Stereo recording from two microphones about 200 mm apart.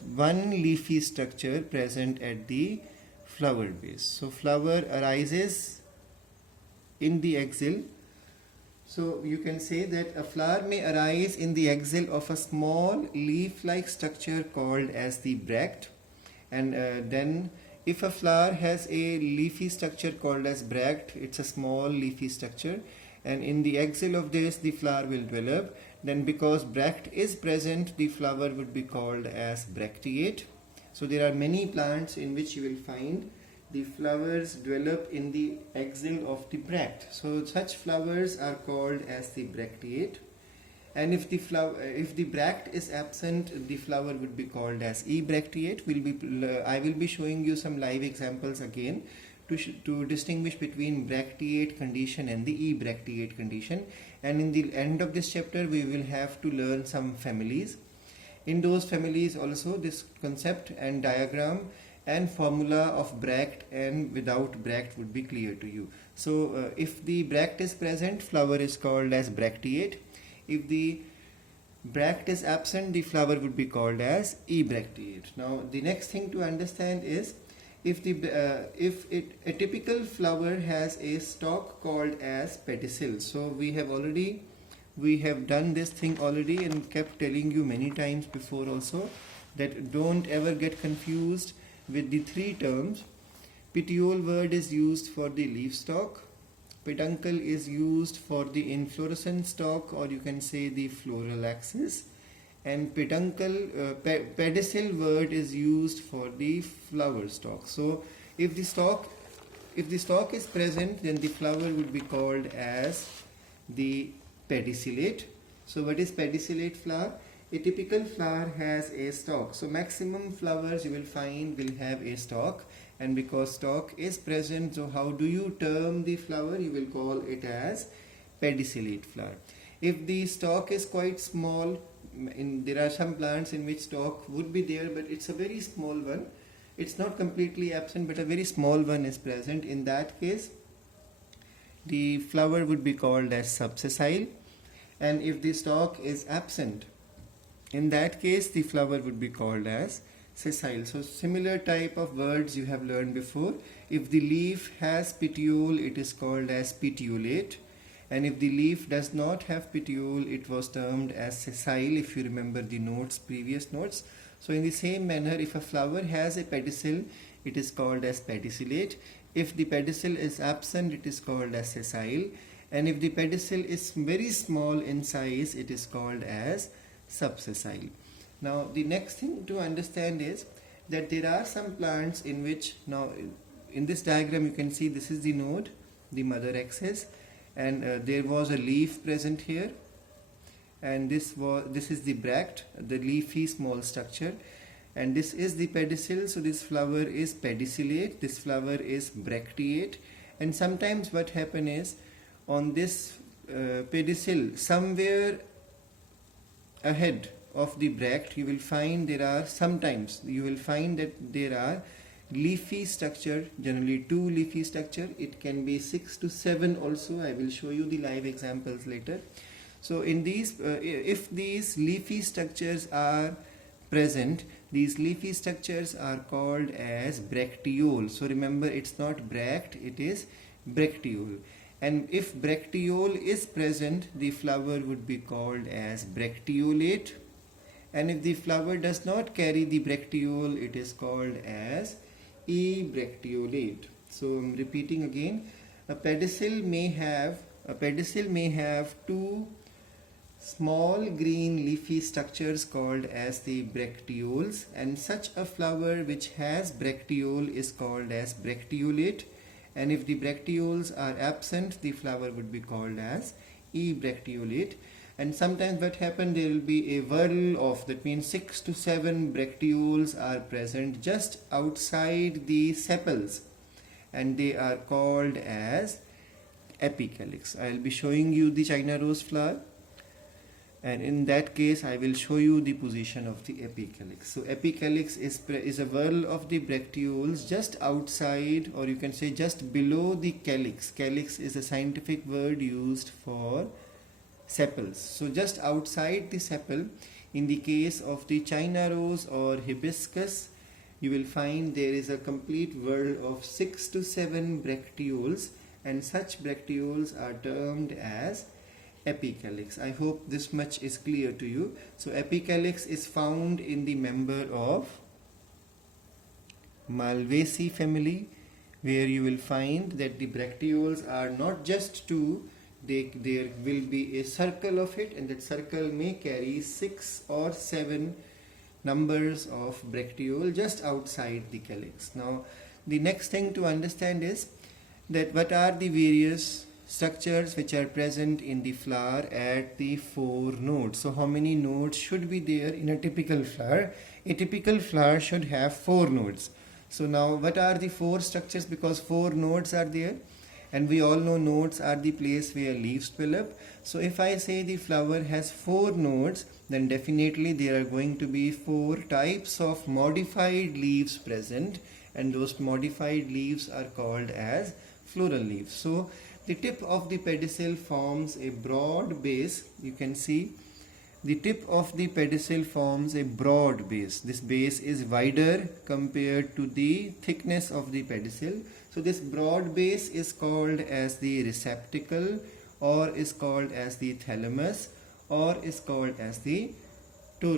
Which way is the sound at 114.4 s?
45° right (ahead or behind).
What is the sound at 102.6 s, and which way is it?
A man's voice, 45° right (ahead or behind).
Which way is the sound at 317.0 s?
45° right (ahead or behind).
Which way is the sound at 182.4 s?
45° right (ahead or behind).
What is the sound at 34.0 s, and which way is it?
Speech, 45° right (ahead or behind).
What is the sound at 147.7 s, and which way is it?
Speech, 50° right (ahead or behind).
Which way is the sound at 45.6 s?
45° right (ahead or behind).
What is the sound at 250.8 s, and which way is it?
Speech, 45° right (ahead or behind).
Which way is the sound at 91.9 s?
45° right (ahead or behind).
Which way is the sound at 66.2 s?
45° right (ahead or behind).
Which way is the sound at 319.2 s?
45° right (ahead or behind).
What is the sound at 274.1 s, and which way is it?
Speech, 50° right (ahead or behind).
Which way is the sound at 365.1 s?
50° right (ahead or behind).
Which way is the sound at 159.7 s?
45° right (ahead or behind).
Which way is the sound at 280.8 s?
45° right (ahead or behind).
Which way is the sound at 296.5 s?
45° right (ahead or behind).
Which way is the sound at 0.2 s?
40° right (ahead or behind).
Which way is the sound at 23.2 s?
45° right (ahead or behind).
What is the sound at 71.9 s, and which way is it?
Speech, 45° right (ahead or behind).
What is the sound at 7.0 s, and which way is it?
Speech, 45° right (ahead or behind).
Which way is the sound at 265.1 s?
50° right (ahead or behind).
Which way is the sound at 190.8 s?
50° right (ahead or behind).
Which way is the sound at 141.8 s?
50° right (ahead or behind).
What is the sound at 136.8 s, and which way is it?
Speech, 45° right (ahead or behind).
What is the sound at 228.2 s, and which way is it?
Speech, 45° right (ahead or behind).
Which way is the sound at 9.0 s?
50° right (ahead or behind).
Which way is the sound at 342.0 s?
45° right (ahead or behind).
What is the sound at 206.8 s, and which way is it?
Speech, 50° right (ahead or behind).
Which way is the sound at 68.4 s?
45° right (ahead or behind).